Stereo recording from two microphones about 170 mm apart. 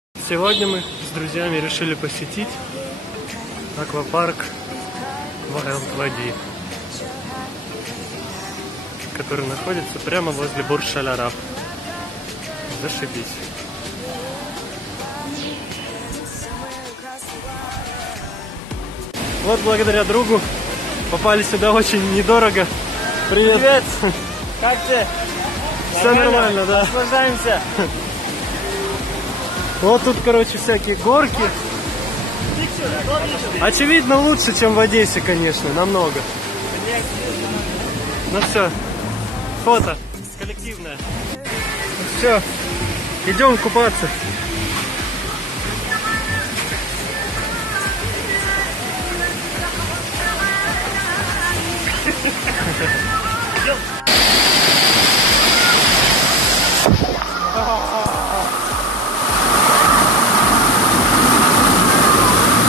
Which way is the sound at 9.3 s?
5° left (ahead or behind).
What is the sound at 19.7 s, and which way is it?
Speech, 5° left (ahead or behind).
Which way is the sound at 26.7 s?
25° left (ahead or behind).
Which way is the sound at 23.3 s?
25° left (ahead or behind).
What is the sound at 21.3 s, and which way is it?
Speech, 5° left (ahead or behind).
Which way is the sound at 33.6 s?
10° left (ahead or behind).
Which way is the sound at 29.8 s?
10° left (ahead or behind).